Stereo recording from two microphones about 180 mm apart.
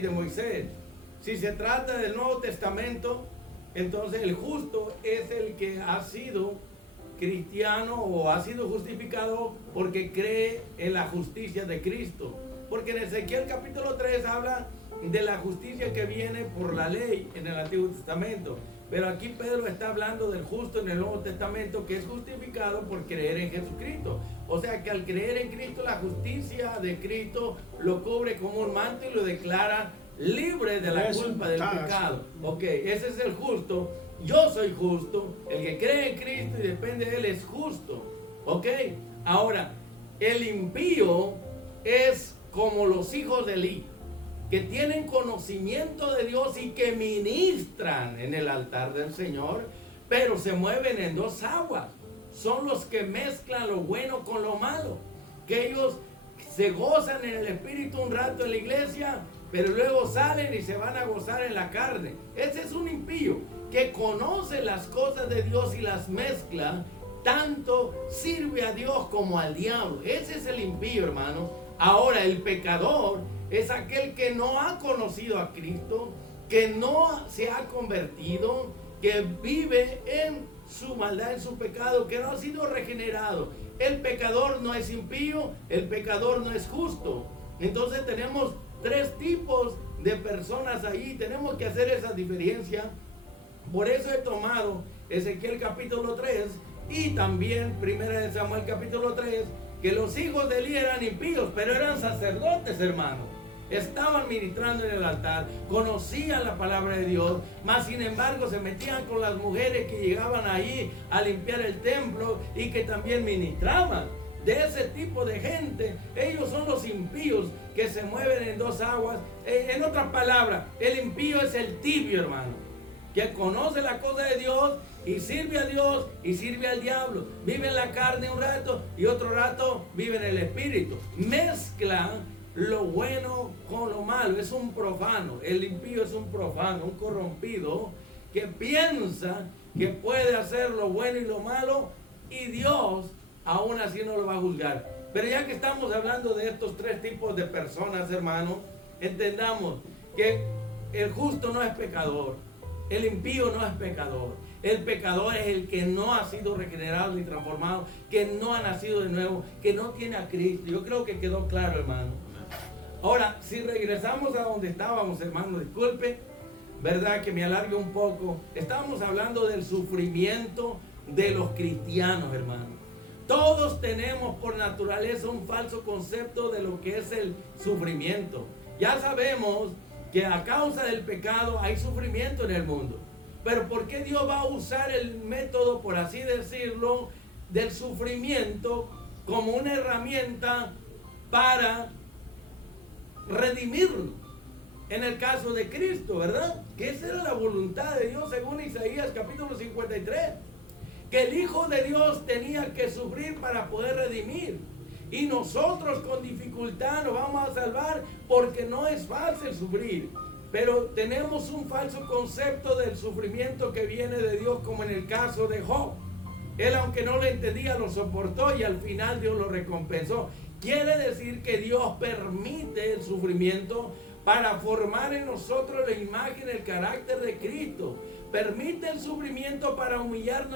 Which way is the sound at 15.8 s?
55° right (ahead or behind).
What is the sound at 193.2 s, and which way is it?
A woman's voice, 55° right (ahead or behind).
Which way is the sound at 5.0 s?
55° right (ahead or behind).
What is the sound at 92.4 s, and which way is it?
A man's voice, 55° right (ahead or behind).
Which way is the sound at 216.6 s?
55° right (ahead or behind).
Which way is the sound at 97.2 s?
55° right (ahead or behind).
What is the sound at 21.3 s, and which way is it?
Speech, 55° right (ahead or behind).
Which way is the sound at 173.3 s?
55° right (ahead or behind).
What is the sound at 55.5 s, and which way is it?
A man's voice, 55° right (ahead or behind).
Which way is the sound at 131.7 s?
55° right (ahead or behind).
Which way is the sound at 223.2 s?
55° right (ahead or behind).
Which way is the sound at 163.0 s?
55° right (ahead or behind).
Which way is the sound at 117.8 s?
55° right (ahead or behind).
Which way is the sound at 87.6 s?
55° right (ahead or behind).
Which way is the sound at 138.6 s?
55° right (ahead or behind).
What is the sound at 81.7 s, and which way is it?
Speech, 55° right (ahead or behind).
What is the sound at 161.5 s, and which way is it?
A man's voice, 50° right (ahead or behind).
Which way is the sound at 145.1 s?
55° right (ahead or behind).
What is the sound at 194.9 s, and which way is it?
A woman's voice, 55° right (ahead or behind).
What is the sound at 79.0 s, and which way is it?
Speech, 55° right (ahead or behind).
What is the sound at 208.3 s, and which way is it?
A man's voice, 55° right (ahead or behind).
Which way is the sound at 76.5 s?
55° right (ahead or behind).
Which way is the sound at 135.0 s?
55° right (ahead or behind).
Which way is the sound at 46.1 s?
55° right (ahead or behind).